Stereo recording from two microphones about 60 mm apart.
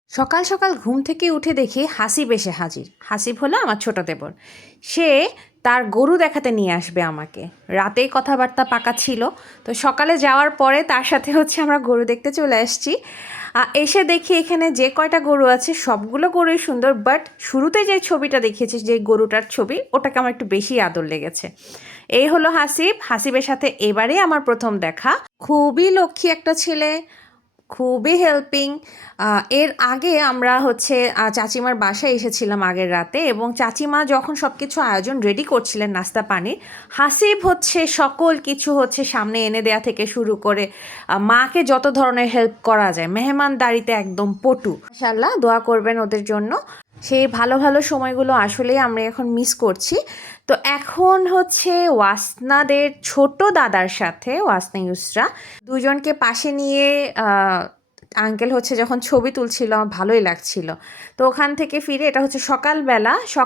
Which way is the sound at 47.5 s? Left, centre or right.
Left.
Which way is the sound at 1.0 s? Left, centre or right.
Left.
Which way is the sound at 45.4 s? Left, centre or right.
Left.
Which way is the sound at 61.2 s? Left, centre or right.
Left.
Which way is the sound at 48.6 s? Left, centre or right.
Left.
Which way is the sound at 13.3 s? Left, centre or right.
Left.